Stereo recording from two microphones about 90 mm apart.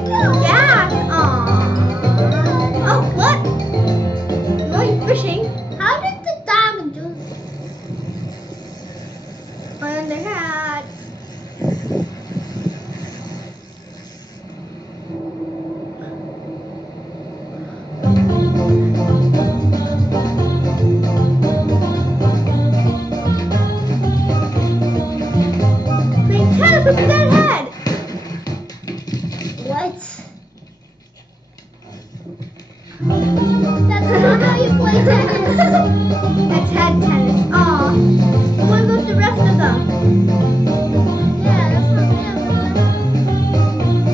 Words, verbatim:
Yeah. Aww. Oh, what? Are you fishing? How did the dog do this? On the hat. Look at that head! What? That's not how you play tennis. That's head tennis. Aw. What about the rest of them?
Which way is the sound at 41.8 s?
45° left (ahead or behind).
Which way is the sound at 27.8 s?
45° left (ahead or behind).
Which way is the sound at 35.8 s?
40° left (ahead or behind).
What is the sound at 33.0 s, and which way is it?
Music, 45° left (ahead or behind).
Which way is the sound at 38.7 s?
15° right (ahead or behind).